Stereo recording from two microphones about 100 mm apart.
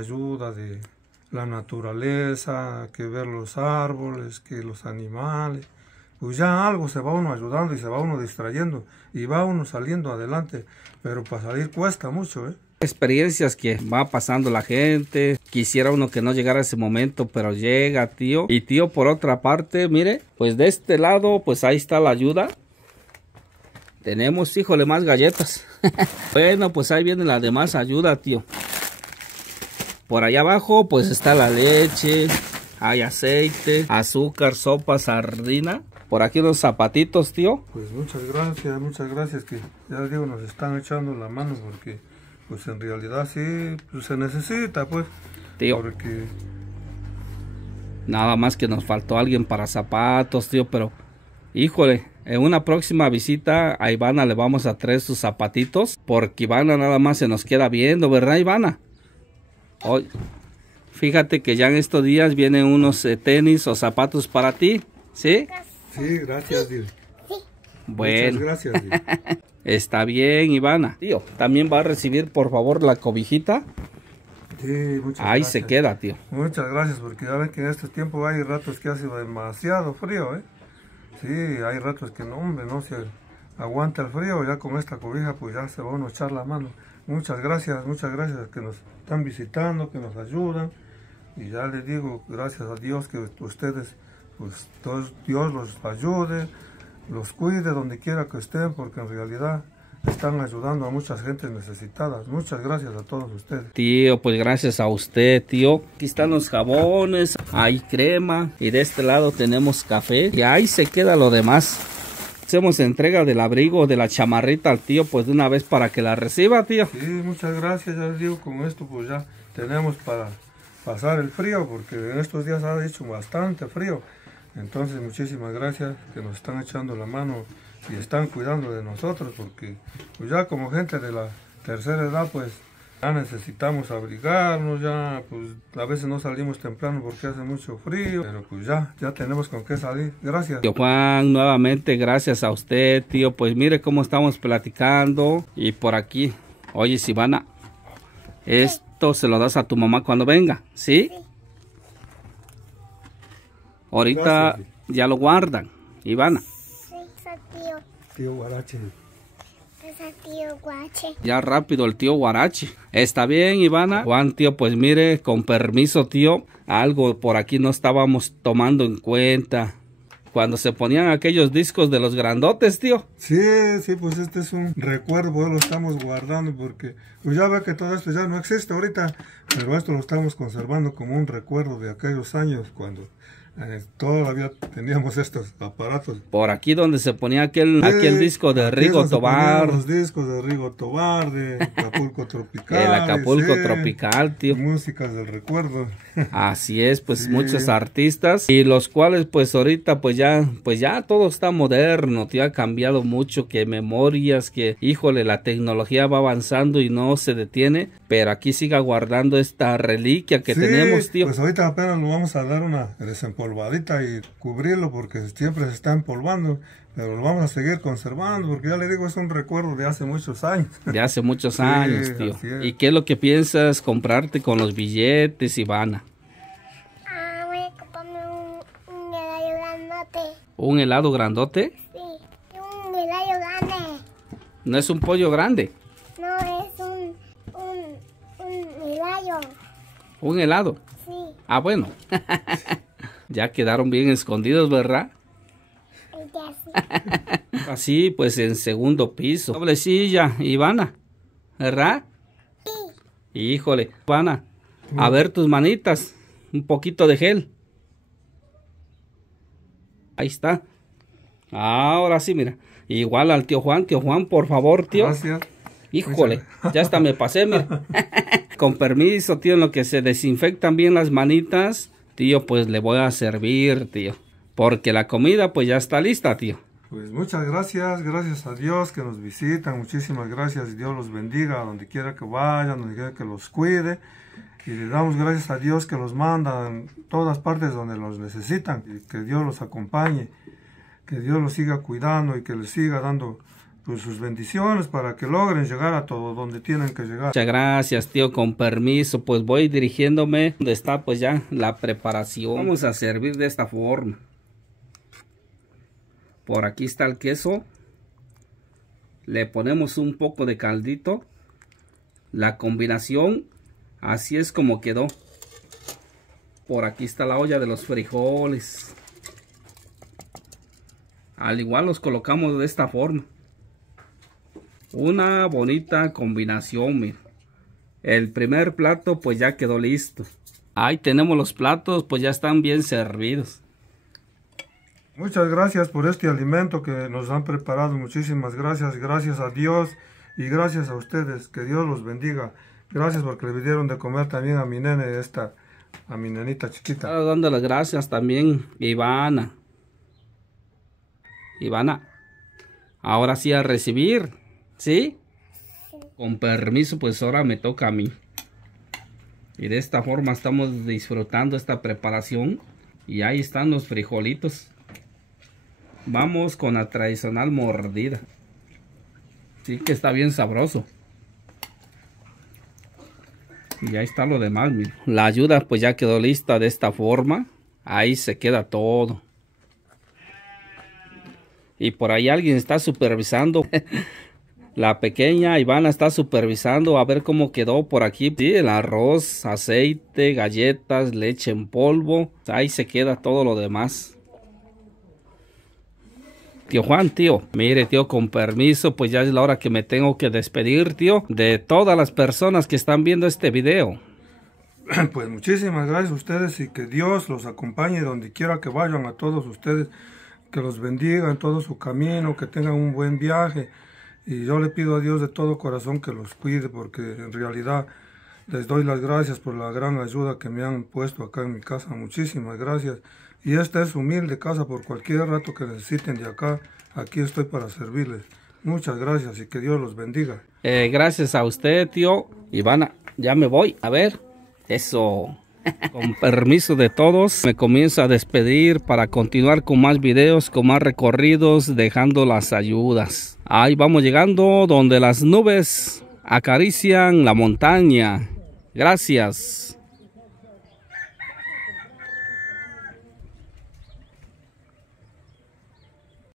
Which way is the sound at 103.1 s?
10° right (ahead or behind).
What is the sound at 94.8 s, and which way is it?
Speech, 40° right (ahead or behind).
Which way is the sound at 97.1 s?
15° right (ahead or behind).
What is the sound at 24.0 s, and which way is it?
Speech, 35° right (ahead or behind).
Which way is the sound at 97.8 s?
35° right (ahead or behind).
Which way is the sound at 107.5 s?
30° right (ahead or behind).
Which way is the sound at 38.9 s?
30° right (ahead or behind).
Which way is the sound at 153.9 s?
20° right (ahead or behind).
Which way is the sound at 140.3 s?
5° right (ahead or behind).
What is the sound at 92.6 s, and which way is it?
Speech, 10° right (ahead or behind).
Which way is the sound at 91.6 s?
25° right (ahead or behind).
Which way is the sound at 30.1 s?
25° right (ahead or behind).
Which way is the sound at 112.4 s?
20° right (ahead or behind).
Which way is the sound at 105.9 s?
25° right (ahead or behind).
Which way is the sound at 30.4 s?
40° right (ahead or behind).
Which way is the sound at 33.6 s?
40° right (ahead or behind).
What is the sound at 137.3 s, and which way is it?
Speech, 15° right (ahead or behind).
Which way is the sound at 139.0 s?
5° right (ahead or behind).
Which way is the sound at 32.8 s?
30° right (ahead or behind).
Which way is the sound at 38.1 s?
65° right (ahead or behind).